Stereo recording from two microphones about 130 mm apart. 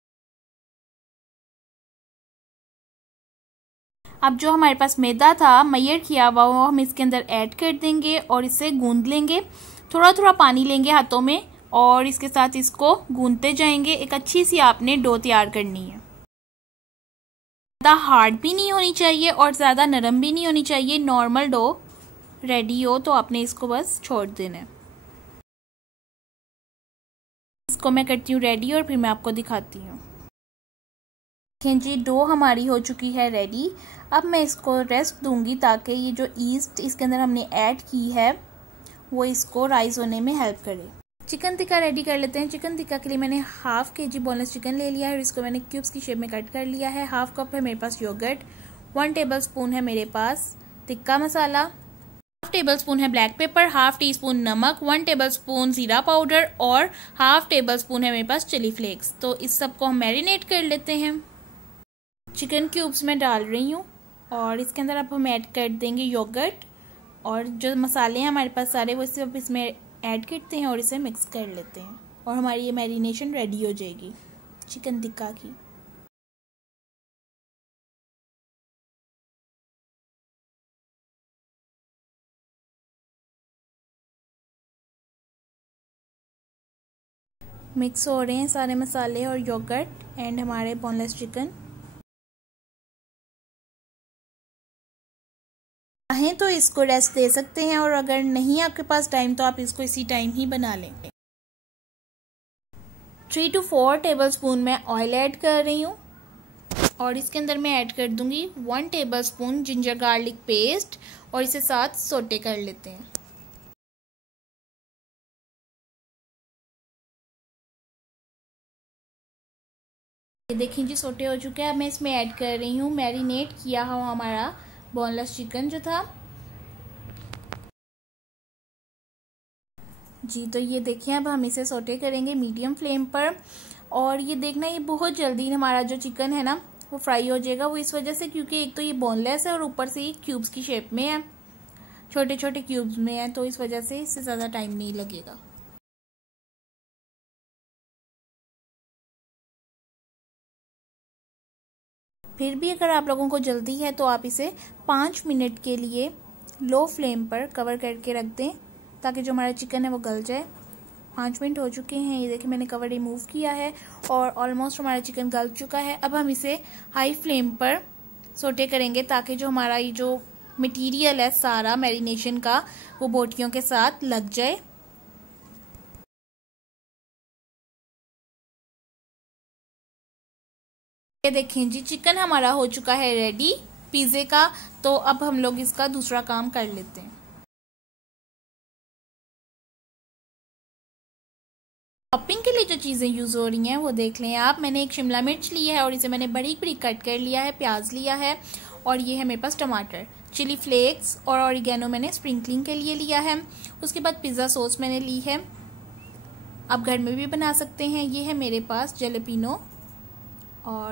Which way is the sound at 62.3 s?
15° right (ahead or behind).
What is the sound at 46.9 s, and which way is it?
A woman's voice, 15° right (ahead or behind).